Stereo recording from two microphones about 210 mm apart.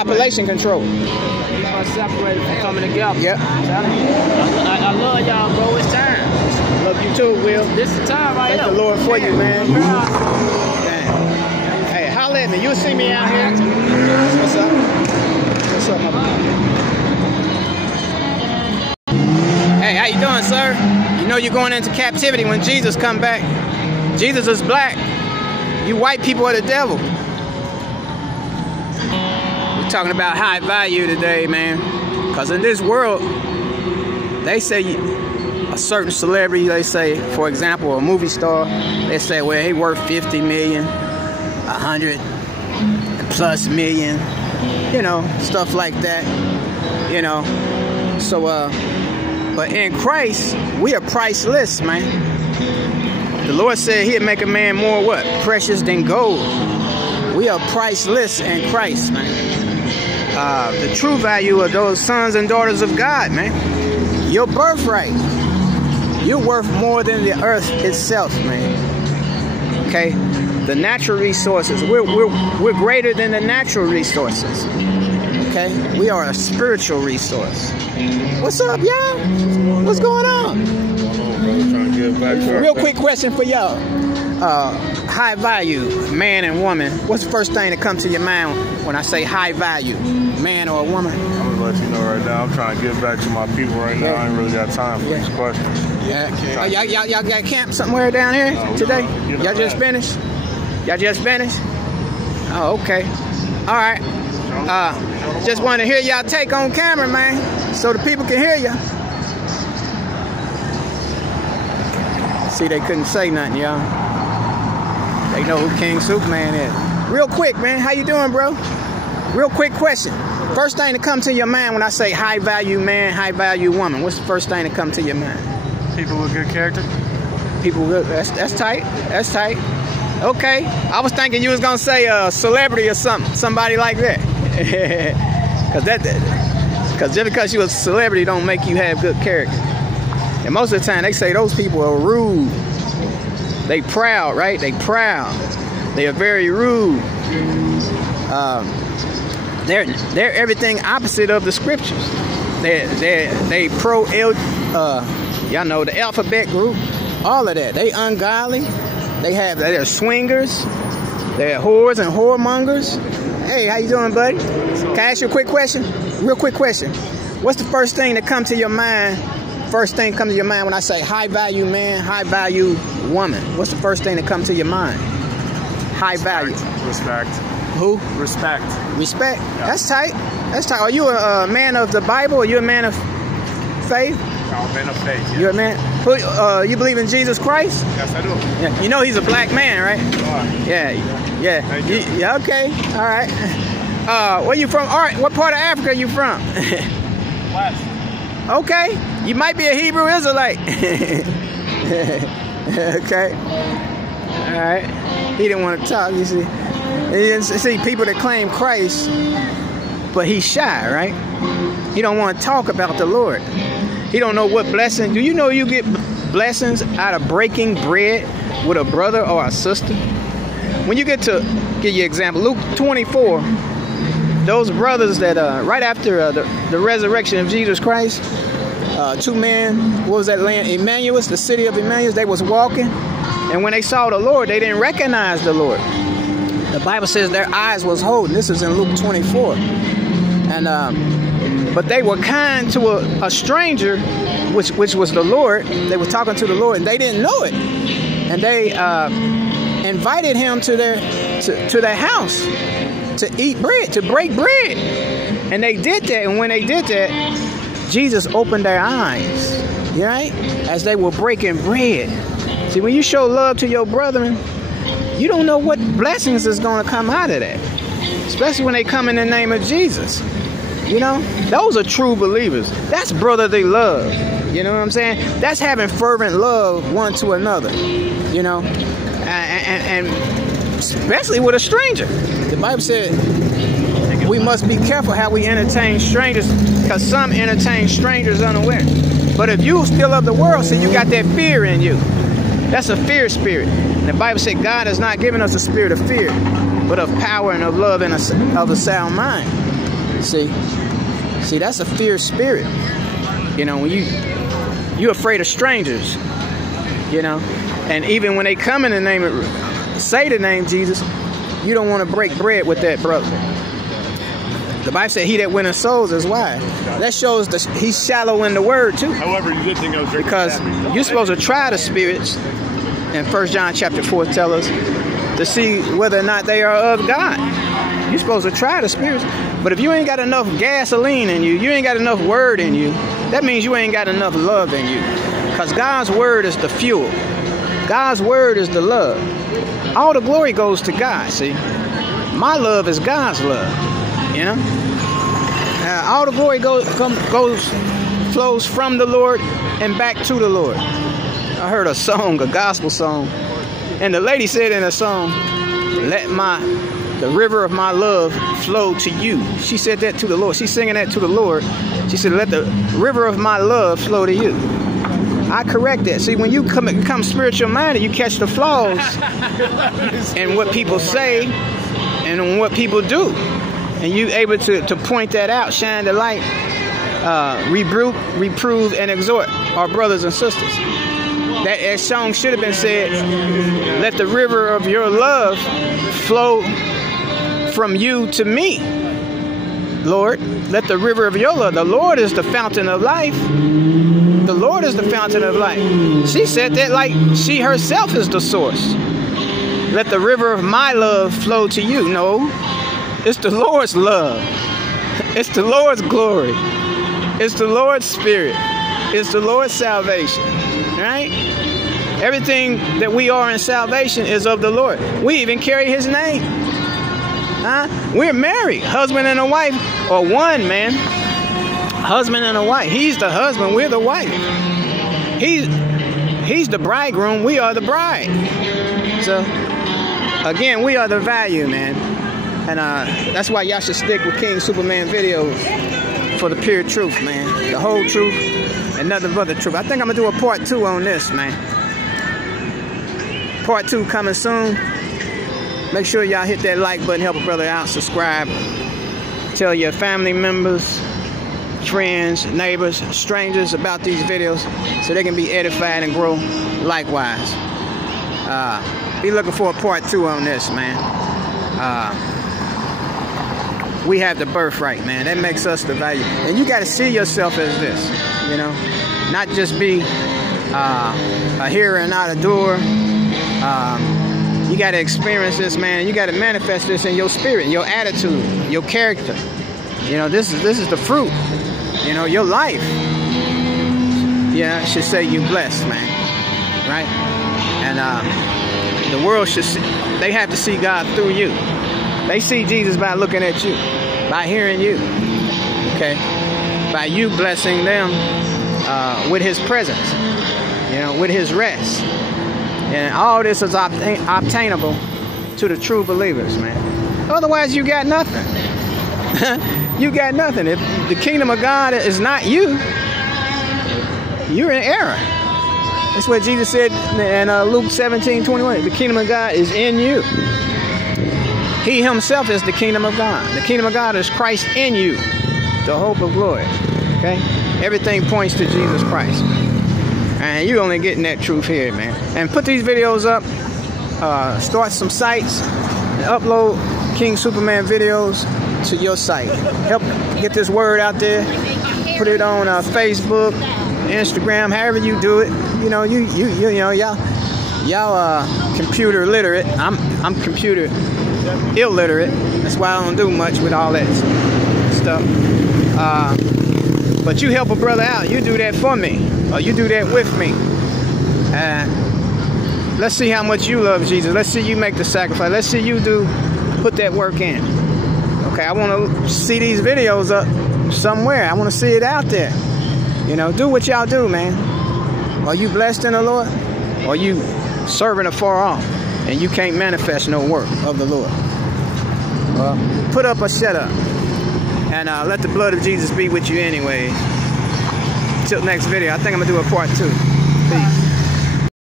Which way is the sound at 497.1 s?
5° right (ahead or behind).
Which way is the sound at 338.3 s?
15° left (ahead or behind).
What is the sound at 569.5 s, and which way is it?
Speech, 10° right (ahead or behind).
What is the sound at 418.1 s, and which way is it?
Speech, 5° right (ahead or behind).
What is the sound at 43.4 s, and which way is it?
Speech, 5° right (ahead or behind).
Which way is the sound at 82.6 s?
25° right (ahead or behind).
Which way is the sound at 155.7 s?
5° left (ahead or behind).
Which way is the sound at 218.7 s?
5° left (ahead or behind).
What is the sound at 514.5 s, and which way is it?
Speech, 10° left (ahead or behind).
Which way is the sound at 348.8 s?
10° right (ahead or behind).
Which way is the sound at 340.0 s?
Centre (ahead or behind).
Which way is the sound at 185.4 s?
10° right (ahead or behind).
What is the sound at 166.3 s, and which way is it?
Speech, 15° right (ahead or behind).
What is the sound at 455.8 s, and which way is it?
Speech, 10° left (ahead or behind).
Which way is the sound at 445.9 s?
10° right (ahead or behind).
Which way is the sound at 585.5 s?
15° right (ahead or behind).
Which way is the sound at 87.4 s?
15° right (ahead or behind).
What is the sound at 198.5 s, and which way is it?
Speech, 10° right (ahead or behind).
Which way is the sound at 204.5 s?
5° left (ahead or behind).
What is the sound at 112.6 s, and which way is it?
Speech, 10° right (ahead or behind).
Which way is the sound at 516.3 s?
10° right (ahead or behind).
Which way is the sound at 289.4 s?
Centre (ahead or behind).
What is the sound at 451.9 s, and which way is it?
Speech, centre (ahead or behind).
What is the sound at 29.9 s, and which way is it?
Speech, 5° right (ahead or behind).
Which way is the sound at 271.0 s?
5° right (ahead or behind).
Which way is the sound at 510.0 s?
10° left (ahead or behind).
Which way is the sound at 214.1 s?
Centre (ahead or behind).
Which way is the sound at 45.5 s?
15° right (ahead or behind).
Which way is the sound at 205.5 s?
5° right (ahead or behind).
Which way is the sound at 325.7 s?
15° right (ahead or behind).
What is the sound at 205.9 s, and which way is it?
Speech, 20° right (ahead or behind).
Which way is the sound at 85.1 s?
15° right (ahead or behind).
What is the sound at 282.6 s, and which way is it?
Speech, 25° right (ahead or behind).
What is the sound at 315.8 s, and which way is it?
Speech, 20° right (ahead or behind).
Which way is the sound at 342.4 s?
5° right (ahead or behind).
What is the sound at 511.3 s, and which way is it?
Speech, 5° right (ahead or behind).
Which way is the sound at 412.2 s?
Centre (ahead or behind).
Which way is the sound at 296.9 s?
5° left (ahead or behind).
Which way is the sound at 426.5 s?
10° right (ahead or behind).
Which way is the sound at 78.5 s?
15° right (ahead or behind).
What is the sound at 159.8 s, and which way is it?
Speech, 10° left (ahead or behind).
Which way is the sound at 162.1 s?
25° right (ahead or behind).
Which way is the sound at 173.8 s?
10° right (ahead or behind).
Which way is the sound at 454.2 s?
15° right (ahead or behind).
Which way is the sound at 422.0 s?
5° left (ahead or behind).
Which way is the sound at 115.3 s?
5° right (ahead or behind).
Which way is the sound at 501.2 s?
5° left (ahead or behind).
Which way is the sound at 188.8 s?
10° right (ahead or behind).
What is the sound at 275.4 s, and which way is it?
Speech, 5° right (ahead or behind).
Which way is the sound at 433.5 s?
15° left (ahead or behind).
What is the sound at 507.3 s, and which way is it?
Speech, centre (ahead or behind).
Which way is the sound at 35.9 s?
10° right (ahead or behind).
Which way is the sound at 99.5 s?
20° right (ahead or behind).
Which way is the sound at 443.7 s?
10° right (ahead or behind).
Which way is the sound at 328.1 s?
15° left (ahead or behind).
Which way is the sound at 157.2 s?
20° right (ahead or behind).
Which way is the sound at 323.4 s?
Centre (ahead or behind).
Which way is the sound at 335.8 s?
Centre (ahead or behind).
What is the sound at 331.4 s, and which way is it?
A man's voice, centre (ahead or behind).